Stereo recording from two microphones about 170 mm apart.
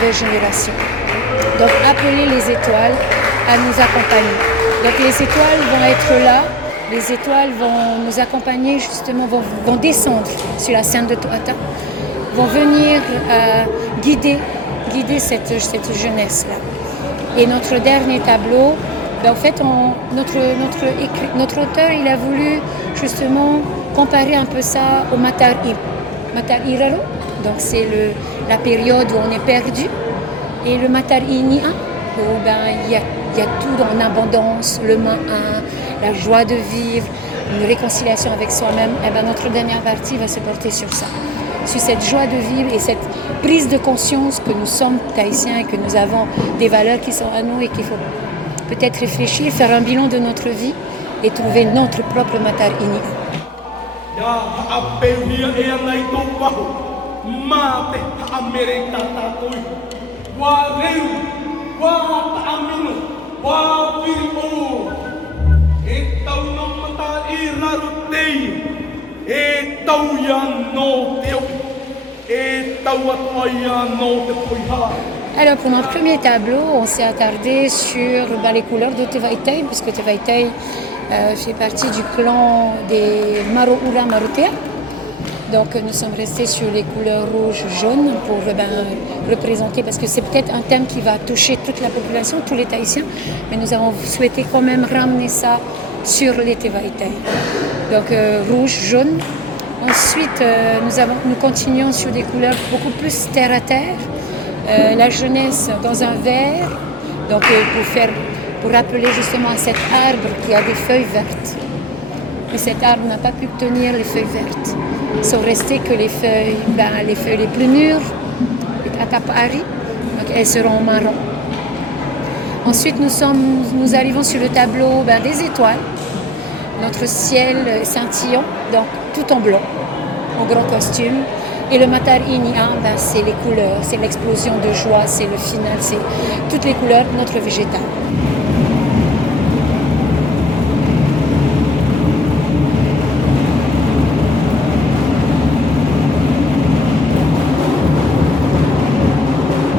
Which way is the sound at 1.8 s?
60° right (ahead or behind).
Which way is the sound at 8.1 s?
65° right (ahead or behind).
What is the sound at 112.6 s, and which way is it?
Speech, 60° right (ahead or behind).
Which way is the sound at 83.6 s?
60° right (ahead or behind).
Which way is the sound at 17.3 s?
65° right (ahead or behind).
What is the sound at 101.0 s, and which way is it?
A woman's voice, 60° right (ahead or behind).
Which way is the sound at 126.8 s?
65° right (ahead or behind).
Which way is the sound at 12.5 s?
60° right (ahead or behind).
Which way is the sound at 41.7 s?
55° right (ahead or behind).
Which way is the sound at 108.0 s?
65° right (ahead or behind).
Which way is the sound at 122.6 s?
65° right (ahead or behind).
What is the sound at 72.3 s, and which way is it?
Chant, centre (ahead or behind).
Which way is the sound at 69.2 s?
Centre (ahead or behind).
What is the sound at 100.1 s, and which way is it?
A woman's voice, 70° right (ahead or behind).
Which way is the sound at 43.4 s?
55° right (ahead or behind).